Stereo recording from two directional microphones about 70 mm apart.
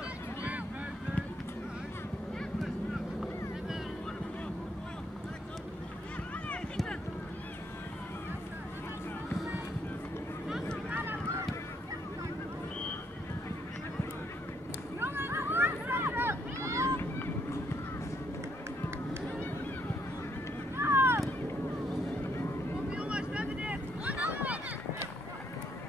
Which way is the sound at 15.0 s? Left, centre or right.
Right.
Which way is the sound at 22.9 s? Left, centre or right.
Centre.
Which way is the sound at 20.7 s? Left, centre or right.
Right.